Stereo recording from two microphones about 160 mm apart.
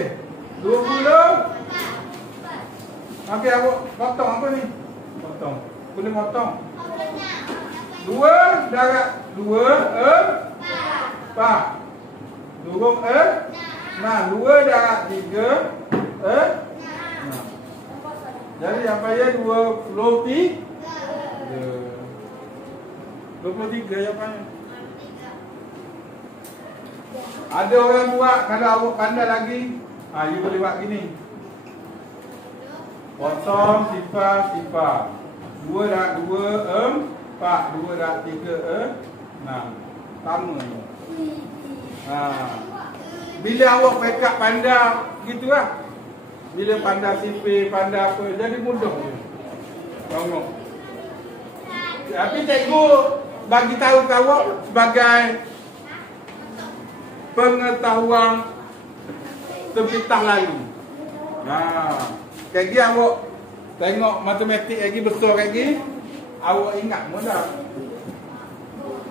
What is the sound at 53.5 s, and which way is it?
Speech, 15° left (ahead or behind).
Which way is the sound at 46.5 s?
20° left (ahead or behind).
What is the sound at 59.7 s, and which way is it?
Speech, 10° left (ahead or behind).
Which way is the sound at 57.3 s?
15° left (ahead or behind).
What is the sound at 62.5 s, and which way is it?
Speech, 20° left (ahead or behind).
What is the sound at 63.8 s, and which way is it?
A man's voice, 35° left (ahead or behind).